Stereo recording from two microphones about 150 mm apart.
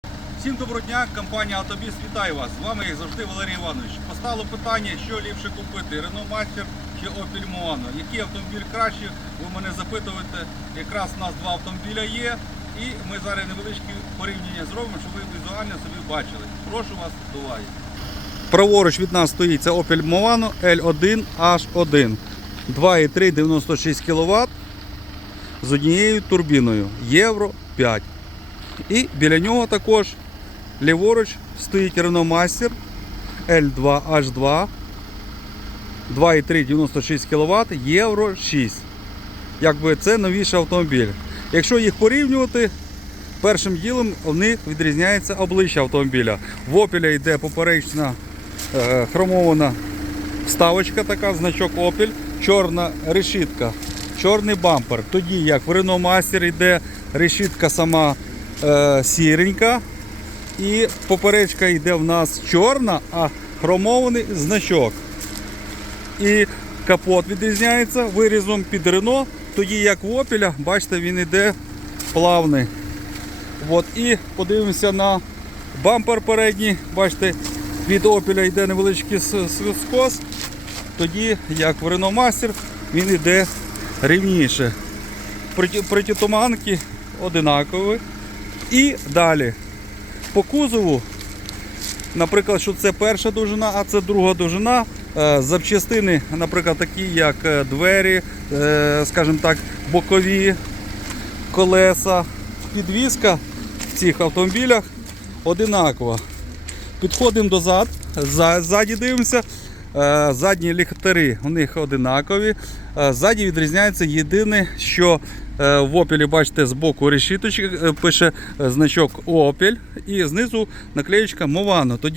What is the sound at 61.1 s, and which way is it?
Speech, 20° left (ahead or behind).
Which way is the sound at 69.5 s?
5° right (ahead or behind).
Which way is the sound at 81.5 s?
20° left (ahead or behind).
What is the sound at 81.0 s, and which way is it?
Speech, 25° left (ahead or behind).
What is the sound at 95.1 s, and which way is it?
Speech, 20° left (ahead or behind).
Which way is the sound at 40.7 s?
10° left (ahead or behind).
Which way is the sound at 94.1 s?
10° left (ahead or behind).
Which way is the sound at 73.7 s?
20° left (ahead or behind).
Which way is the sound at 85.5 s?
5° left (ahead or behind).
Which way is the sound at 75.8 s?
15° left (ahead or behind).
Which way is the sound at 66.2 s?
10° left (ahead or behind).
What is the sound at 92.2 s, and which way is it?
Speech, 15° left (ahead or behind).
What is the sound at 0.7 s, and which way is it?
Speech, centre (ahead or behind).